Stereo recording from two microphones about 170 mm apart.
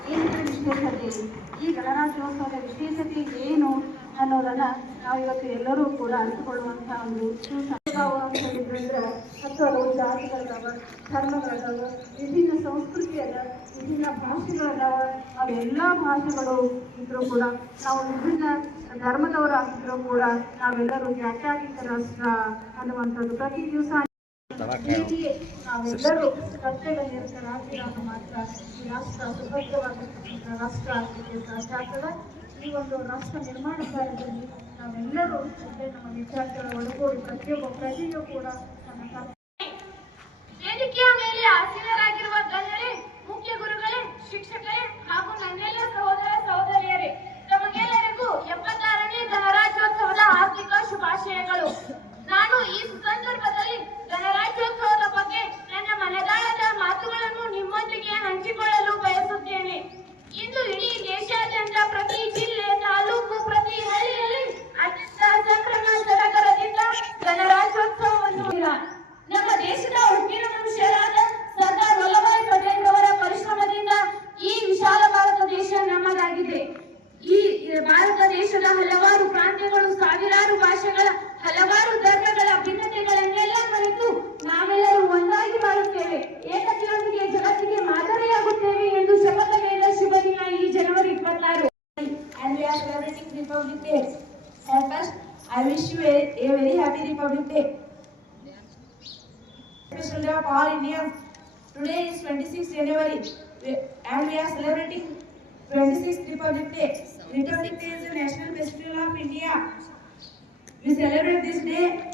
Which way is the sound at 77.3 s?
85° right.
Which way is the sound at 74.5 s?
10° right (ahead or behind).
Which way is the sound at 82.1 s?
55° right (ahead or behind).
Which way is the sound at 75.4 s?
35° right (ahead or behind).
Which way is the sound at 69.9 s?
50° left (ahead or behind).